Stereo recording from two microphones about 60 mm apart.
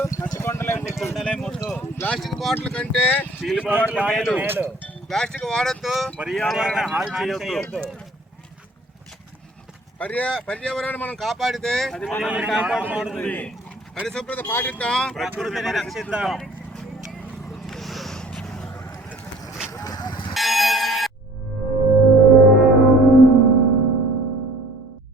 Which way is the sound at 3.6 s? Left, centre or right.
Right.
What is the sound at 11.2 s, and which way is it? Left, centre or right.
Speech, centre.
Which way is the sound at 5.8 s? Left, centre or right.
Centre.